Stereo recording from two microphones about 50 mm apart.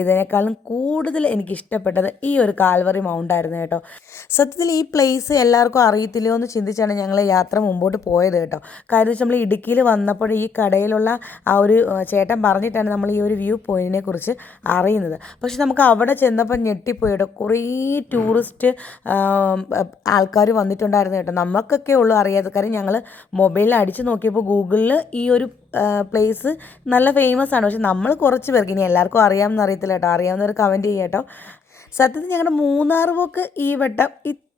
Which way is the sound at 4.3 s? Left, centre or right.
Left.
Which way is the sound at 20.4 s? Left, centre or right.
Left.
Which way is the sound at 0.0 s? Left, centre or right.
Left.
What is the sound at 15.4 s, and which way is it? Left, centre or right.
Speech, centre.